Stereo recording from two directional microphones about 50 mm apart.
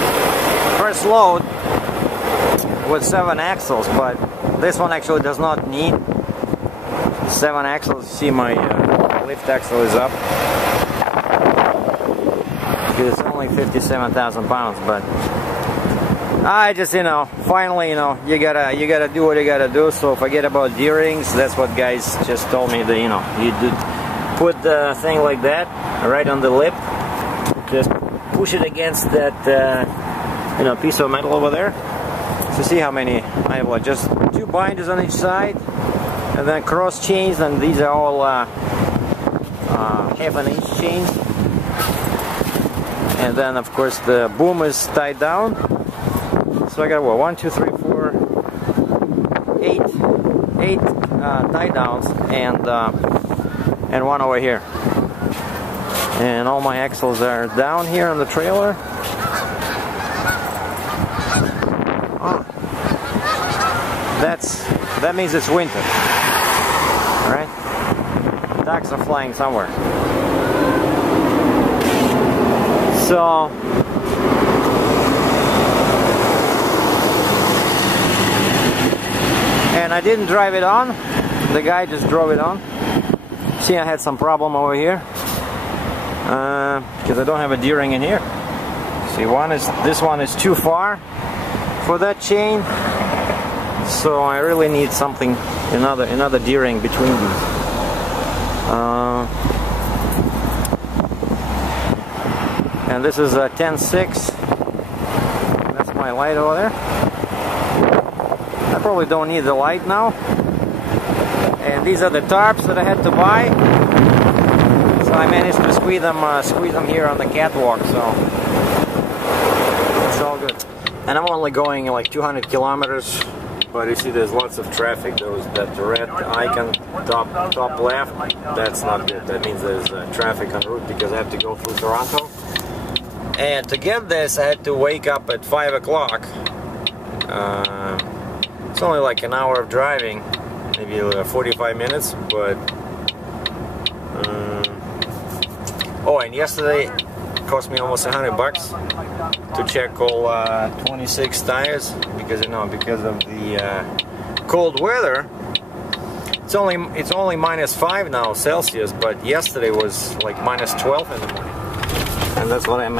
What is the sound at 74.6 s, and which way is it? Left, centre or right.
Vehicle, left.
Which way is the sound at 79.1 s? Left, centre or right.
Left.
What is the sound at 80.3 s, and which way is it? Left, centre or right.
Speech, left.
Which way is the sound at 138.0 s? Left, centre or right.
Right.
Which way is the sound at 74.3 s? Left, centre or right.
Left.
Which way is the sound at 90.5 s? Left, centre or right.
Left.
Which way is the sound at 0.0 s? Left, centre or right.
Right.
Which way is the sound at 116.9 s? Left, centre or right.
Left.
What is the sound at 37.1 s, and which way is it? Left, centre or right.
Speech, left.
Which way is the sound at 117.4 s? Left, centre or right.
Centre.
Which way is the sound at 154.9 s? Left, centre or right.
Centre.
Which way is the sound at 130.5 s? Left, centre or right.
Left.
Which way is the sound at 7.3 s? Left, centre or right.
Left.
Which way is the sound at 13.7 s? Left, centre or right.
Left.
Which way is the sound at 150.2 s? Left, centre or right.
Right.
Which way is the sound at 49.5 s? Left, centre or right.
Left.